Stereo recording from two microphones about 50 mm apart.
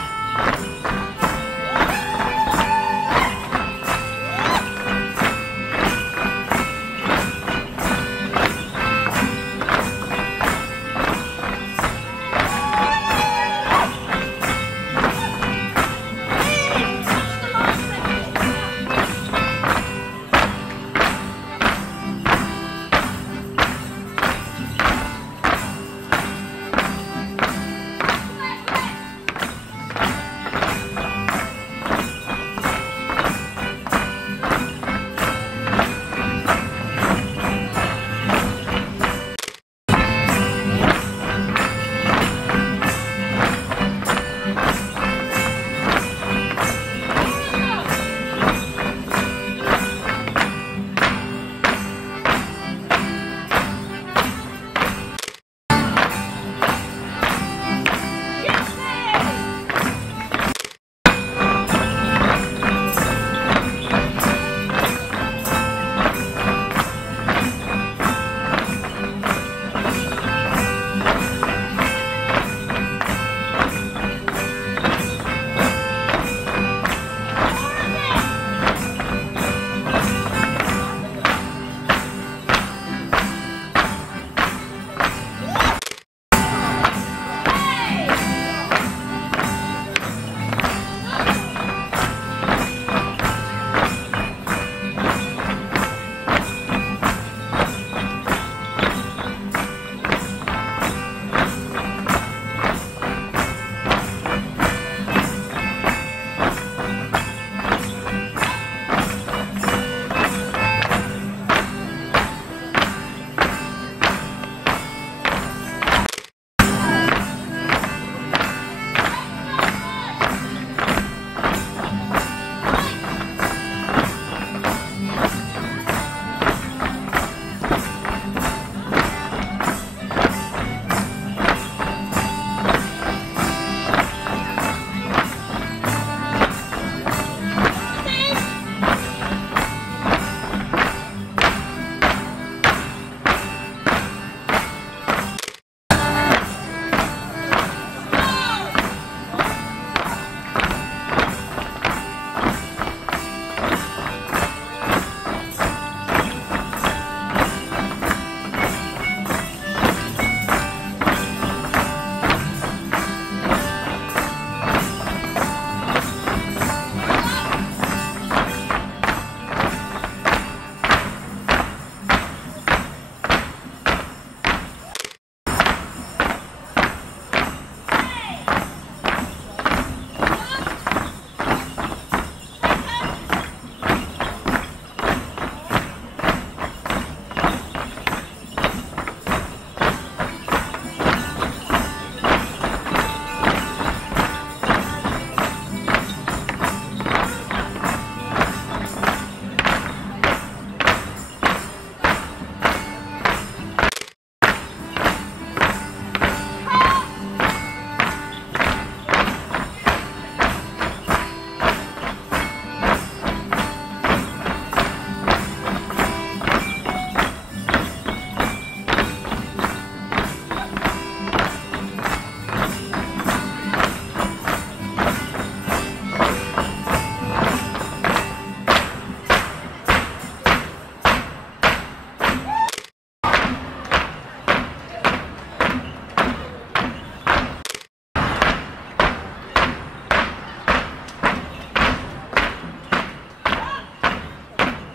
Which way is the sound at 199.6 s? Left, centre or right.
Centre.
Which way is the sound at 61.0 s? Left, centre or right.
Centre.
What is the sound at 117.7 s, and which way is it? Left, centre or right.
Music, centre.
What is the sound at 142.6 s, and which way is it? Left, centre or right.
Music, right.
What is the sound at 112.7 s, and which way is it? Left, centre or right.
Music, centre.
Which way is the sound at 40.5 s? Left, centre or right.
Centre.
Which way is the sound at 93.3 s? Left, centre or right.
Centre.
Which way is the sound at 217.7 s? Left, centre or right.
Centre.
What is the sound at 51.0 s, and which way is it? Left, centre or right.
Music, centre.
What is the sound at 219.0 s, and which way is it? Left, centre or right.
Music, centre.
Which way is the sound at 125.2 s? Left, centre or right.
Centre.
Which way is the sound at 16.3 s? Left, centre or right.
Centre.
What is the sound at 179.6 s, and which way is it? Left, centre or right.
Horse, centre.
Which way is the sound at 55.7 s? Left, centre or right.
Centre.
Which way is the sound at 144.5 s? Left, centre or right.
Centre.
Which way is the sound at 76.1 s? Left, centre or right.
Centre.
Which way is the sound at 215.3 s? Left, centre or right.
Centre.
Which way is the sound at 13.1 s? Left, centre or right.
Centre.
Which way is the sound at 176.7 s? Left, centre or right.
Centre.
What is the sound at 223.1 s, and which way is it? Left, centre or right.
Music, centre.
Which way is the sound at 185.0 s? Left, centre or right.
Centre.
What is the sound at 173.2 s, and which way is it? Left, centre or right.
Music, centre.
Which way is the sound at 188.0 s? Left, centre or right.
Centre.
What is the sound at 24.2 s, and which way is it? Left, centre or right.
Music, centre.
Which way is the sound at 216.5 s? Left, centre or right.
Centre.